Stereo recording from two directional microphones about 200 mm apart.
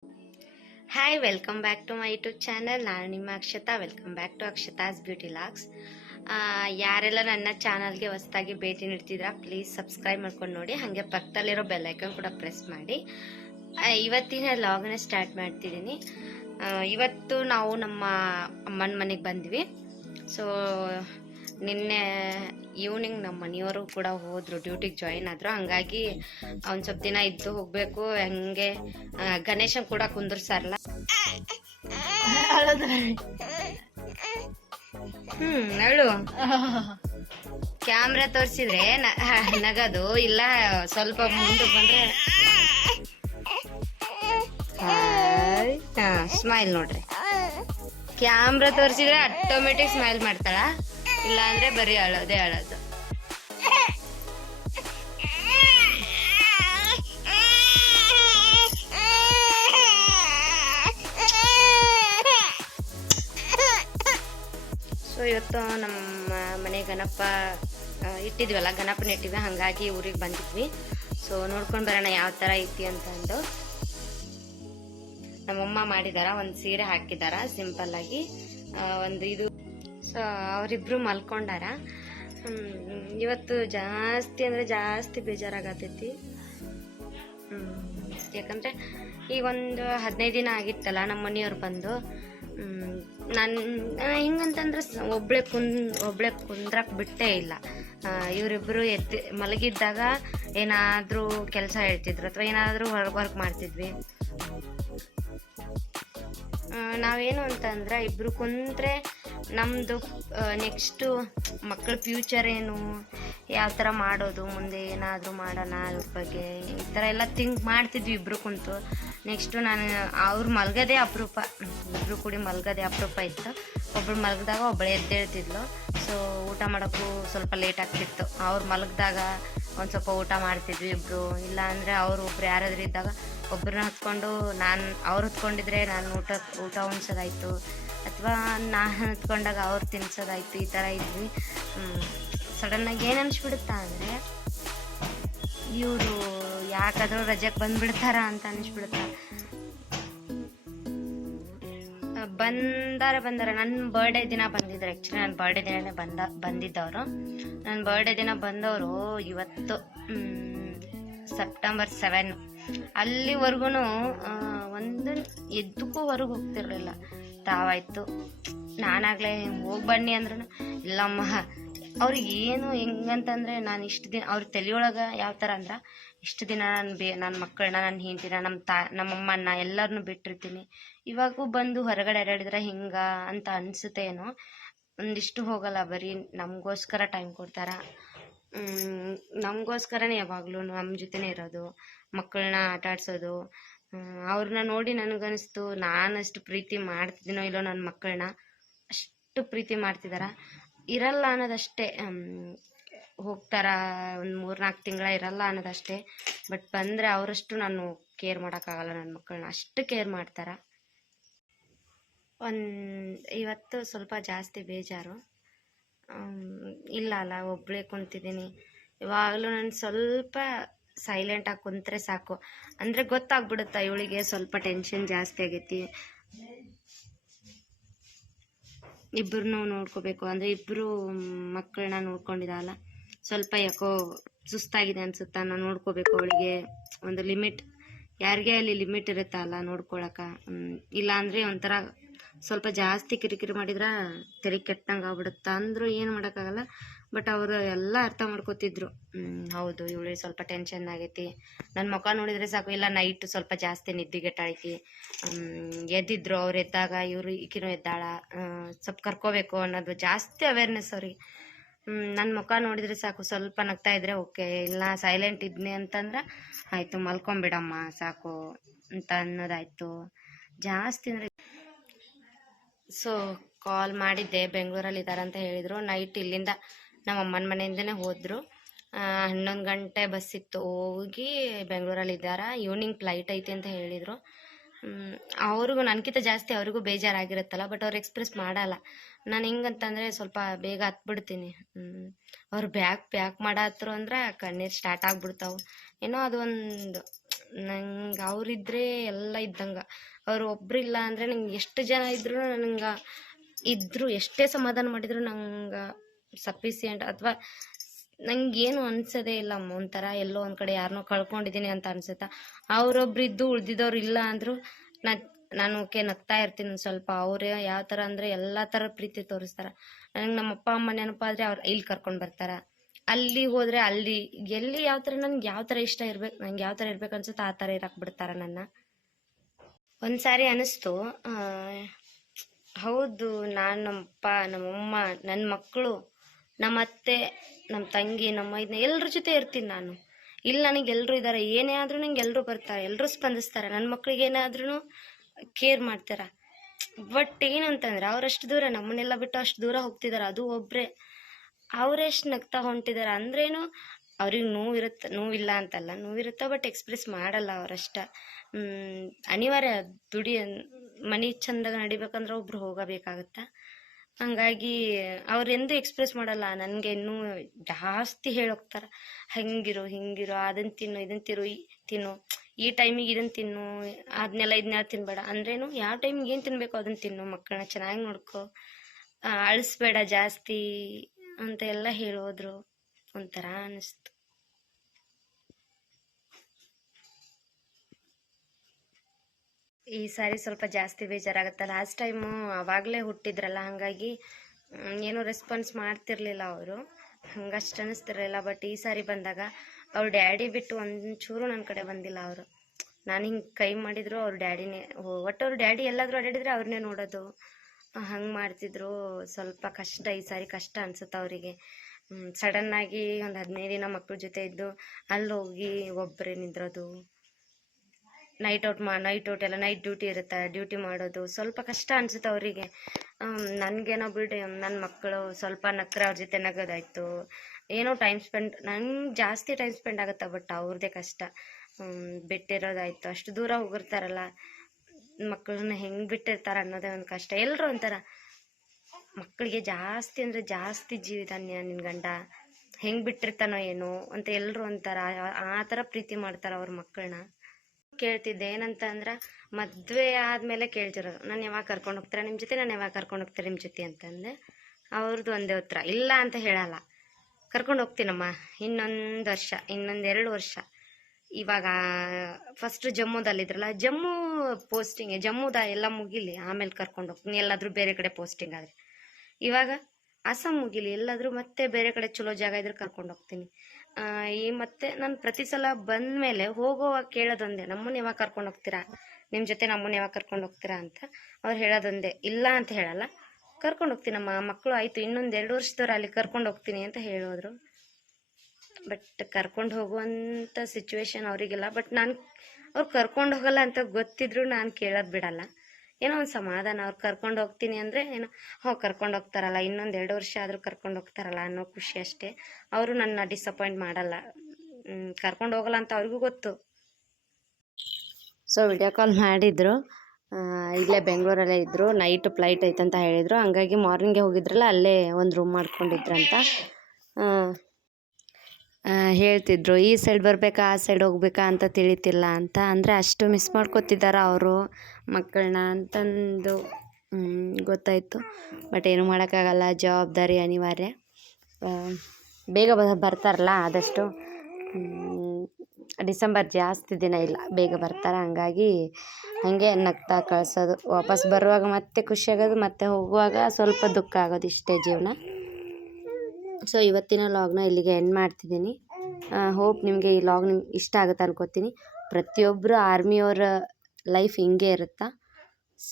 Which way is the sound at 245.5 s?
Centre (ahead or behind).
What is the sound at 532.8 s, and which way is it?
A child's voice, 20° right (ahead or behind).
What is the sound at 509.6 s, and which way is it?
Speech, 40° right (ahead or behind).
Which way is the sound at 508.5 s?
15° right (ahead or behind).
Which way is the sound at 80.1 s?
5° right (ahead or behind).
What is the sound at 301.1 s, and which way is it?
A woman's voice, 5° left (ahead or behind).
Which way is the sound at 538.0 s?
10° right (ahead or behind).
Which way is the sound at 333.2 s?
10° left (ahead or behind).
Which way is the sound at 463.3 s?
Centre (ahead or behind).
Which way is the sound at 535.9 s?
10° right (ahead or behind).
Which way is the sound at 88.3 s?
Centre (ahead or behind).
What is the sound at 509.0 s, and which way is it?
Speech, 40° right (ahead or behind).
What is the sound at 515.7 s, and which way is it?
Speech, 5° right (ahead or behind).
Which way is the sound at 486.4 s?
Centre (ahead or behind).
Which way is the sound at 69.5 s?
Centre (ahead or behind).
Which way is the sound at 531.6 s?
25° right (ahead or behind).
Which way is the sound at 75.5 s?
15° left (ahead or behind).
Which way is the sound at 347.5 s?
5° left (ahead or behind).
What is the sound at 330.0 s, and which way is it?
A woman's voice, 15° left (ahead or behind).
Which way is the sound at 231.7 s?
Centre (ahead or behind).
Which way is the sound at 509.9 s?
20° right (ahead or behind).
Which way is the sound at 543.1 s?
Centre (ahead or behind).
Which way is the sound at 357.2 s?
5° left (ahead or behind).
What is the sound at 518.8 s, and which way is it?
Speech, 50° right (ahead or behind).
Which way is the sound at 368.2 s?
Centre (ahead or behind).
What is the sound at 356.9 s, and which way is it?
Speech, 15° left (ahead or behind).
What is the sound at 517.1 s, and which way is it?
Speech, 25° right (ahead or behind).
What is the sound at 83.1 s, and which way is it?
A woman's voice, centre (ahead or behind).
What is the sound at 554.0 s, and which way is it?
A child's voice, 25° right (ahead or behind).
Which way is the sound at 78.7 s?
20° left (ahead or behind).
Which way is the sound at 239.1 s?
5° left (ahead or behind).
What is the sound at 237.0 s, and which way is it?
Speech, 5° right (ahead or behind).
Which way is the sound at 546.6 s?
25° right (ahead or behind).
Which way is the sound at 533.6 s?
10° right (ahead or behind).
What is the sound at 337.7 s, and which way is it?
A woman's voice, 15° left (ahead or behind).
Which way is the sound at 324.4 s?
5° left (ahead or behind).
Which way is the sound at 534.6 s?
5° right (ahead or behind).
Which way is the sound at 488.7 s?
Centre (ahead or behind).